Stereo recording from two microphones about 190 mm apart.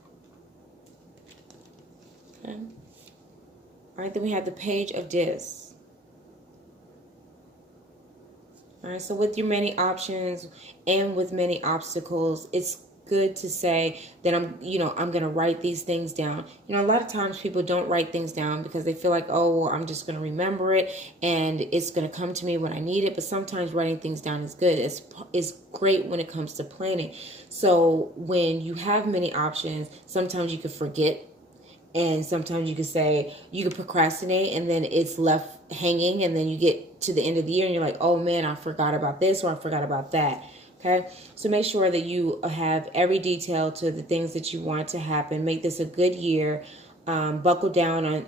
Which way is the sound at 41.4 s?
30° right (ahead or behind).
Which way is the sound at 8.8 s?
35° right (ahead or behind).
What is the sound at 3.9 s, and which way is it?
Speech, 40° right (ahead or behind).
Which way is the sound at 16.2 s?
40° right (ahead or behind).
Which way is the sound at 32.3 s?
30° right (ahead or behind).